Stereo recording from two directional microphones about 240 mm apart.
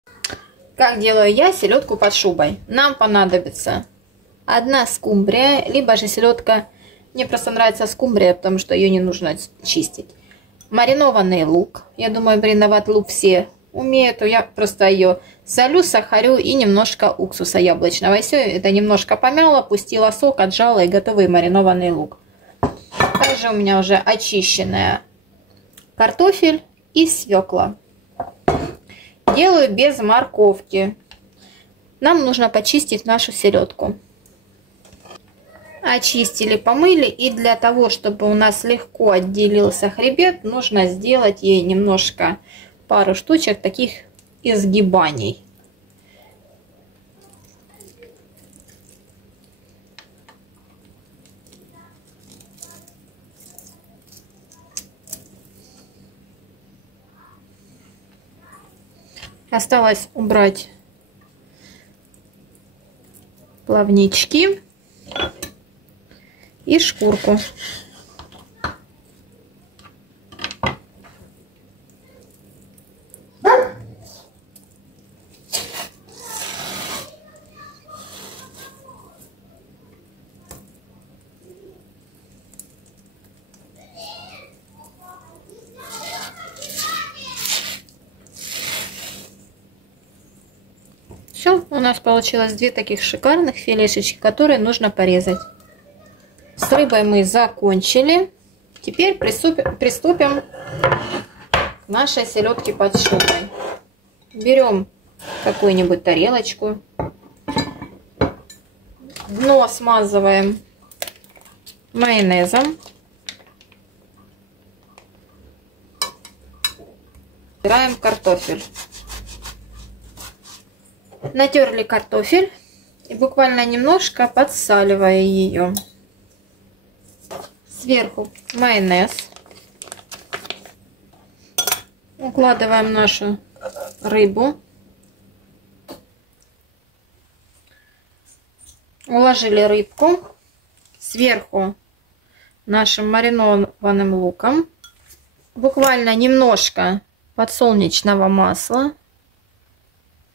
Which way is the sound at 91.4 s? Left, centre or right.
Right.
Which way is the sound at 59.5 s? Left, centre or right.
Right.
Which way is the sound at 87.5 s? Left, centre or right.
Right.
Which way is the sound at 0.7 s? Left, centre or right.
Right.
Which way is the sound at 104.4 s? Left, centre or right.
Right.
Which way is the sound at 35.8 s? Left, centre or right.
Right.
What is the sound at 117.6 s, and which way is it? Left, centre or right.
Speech, right.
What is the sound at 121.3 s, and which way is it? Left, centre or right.
Speech, right.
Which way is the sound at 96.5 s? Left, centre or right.
Right.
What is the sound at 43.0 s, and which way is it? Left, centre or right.
A woman's voice, right.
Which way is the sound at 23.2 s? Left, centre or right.
Right.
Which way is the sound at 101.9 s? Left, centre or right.
Right.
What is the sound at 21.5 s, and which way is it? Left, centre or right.
Speech, right.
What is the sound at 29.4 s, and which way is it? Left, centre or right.
Speech, right.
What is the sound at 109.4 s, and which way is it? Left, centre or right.
Speech, right.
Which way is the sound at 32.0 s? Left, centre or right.
Right.